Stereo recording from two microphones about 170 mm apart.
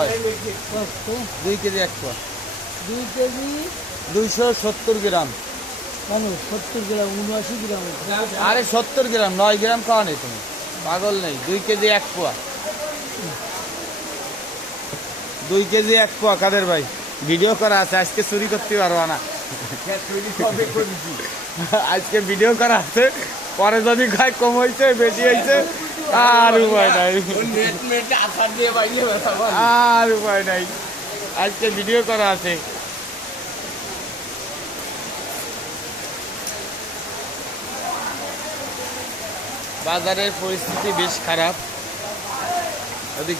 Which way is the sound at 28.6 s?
25° left (ahead or behind).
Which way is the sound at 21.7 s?
15° left (ahead or behind).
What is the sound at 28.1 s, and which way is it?
Speech, 50° left (ahead or behind).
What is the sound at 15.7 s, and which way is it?
Speech, 15° left (ahead or behind).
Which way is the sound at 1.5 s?
10° left (ahead or behind).